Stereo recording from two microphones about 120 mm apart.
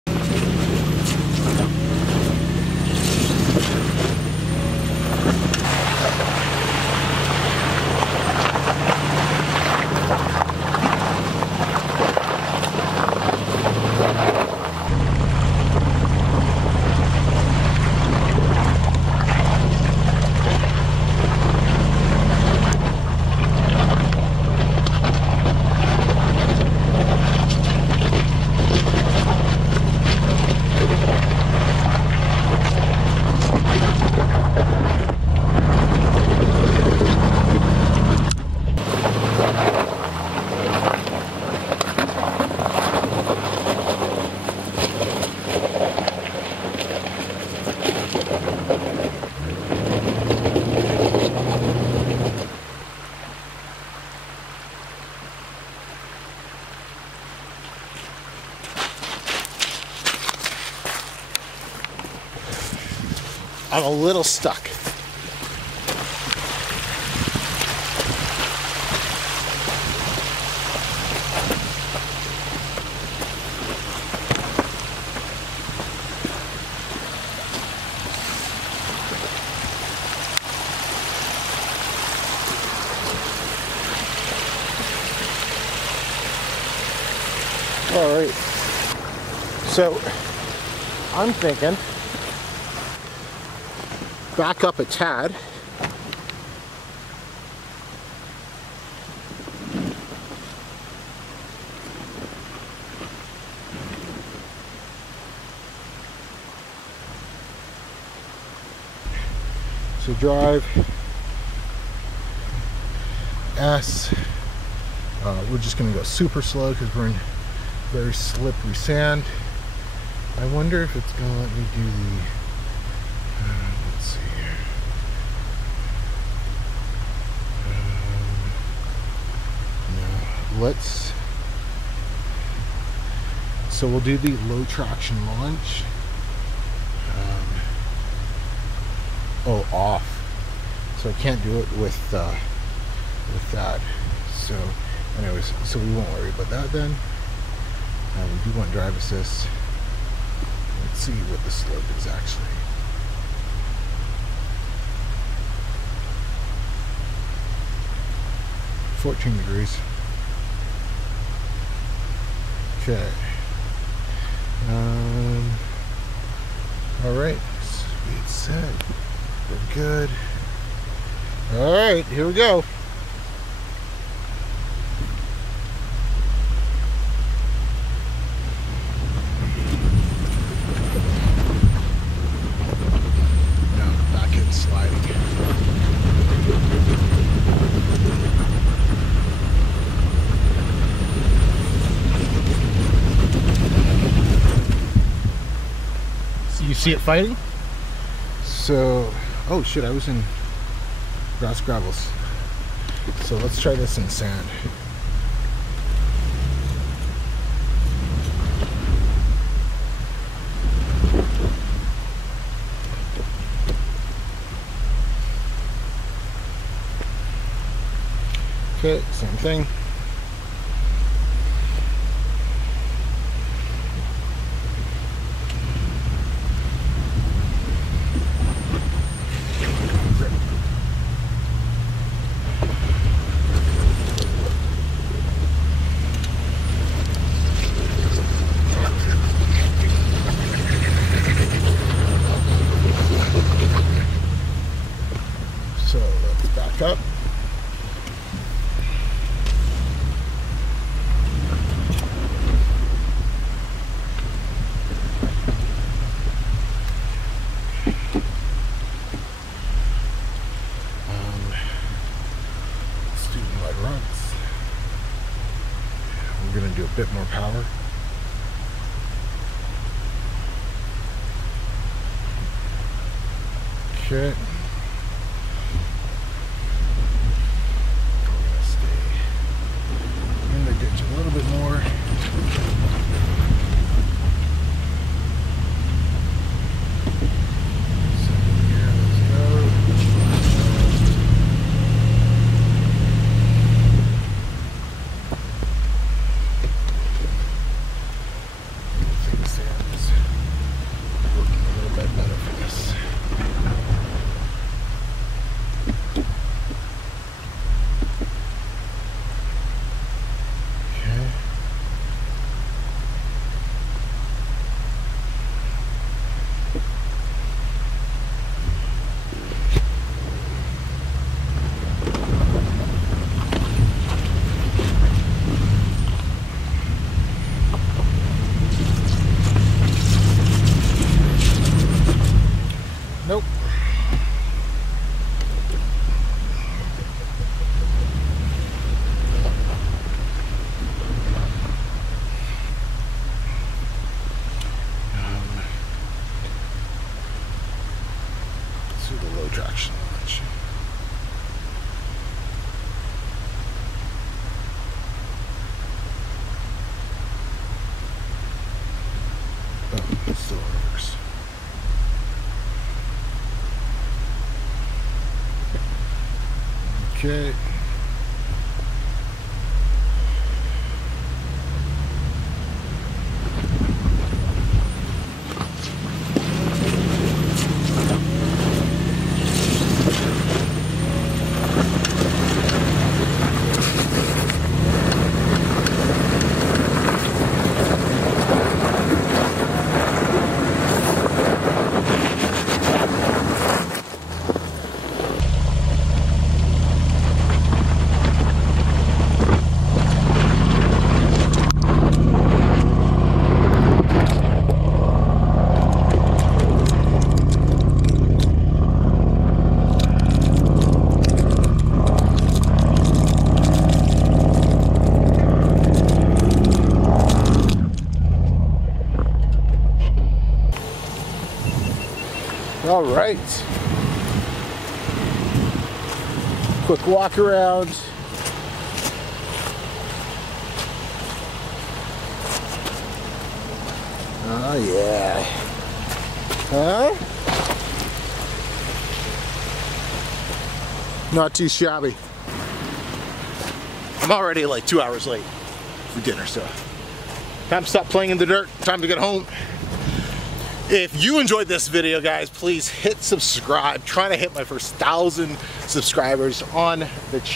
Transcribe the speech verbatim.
I'm a little stuck. All right. So I'm thinking back up a tad. So drive S. Uh, we're just going to go super slow because we're in very slippery sand. I wonder if it's going to let me do the Let's, so we'll do the low traction launch. Um, oh, off. So I can't do it with, uh, with that. So anyways, so we won't worry about that then. Uh, we do want drive assist. Let's see what the slope is actually. fourteen degrees. Okay. Um, all right. Speed set. We're good. All right. Here we go. Now back in sliding. You see it fighting? So, oh shit, I was in grass gravels. So let's try this in sand. Okay, same thing. So let's back up. We're going to do a bit more power. Okay. We're going to stay in the ditch a little bit more. The low traction launch. Oh, it's still reverse. Okay. All right, quick walk around. Oh yeah, huh? Not too shabby. I'm already like two hours late for dinner, so time to stop playing in the dirt, time to get home. If you enjoyed this video, guys, please hit subscribe. Trying to hit my first thousand subscribers on the channel.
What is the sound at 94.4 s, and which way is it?
Speech, 10° left (ahead or behind).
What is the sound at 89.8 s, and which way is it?
Speech, 10° right (ahead or behind).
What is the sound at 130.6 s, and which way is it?
Speech, 5° left (ahead or behind).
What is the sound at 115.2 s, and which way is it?
Speech, centre (ahead or behind).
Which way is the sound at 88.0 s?
40° right (ahead or behind).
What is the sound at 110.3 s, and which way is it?
Speech, 5° right (ahead or behind).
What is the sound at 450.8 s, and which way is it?
Speech, centre (ahead or behind).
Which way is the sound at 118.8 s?
5° left (ahead or behind).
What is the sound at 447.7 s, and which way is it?
Speech, centre (ahead or behind).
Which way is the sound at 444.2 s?
5° left (ahead or behind).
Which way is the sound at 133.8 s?
5° right (ahead or behind).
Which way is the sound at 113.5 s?
Centre (ahead or behind).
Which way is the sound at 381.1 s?
5° left (ahead or behind).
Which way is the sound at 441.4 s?
25° left (ahead or behind).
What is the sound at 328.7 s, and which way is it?
Vehicle, centre (ahead or behind).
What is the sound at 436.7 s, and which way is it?
Speech, 15° left (ahead or behind).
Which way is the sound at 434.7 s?
15° left (ahead or behind).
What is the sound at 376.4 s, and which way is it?
Clip-clop, centre (ahead or behind).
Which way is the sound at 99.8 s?
Centre (ahead or behind).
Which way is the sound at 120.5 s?
15° left (ahead or behind).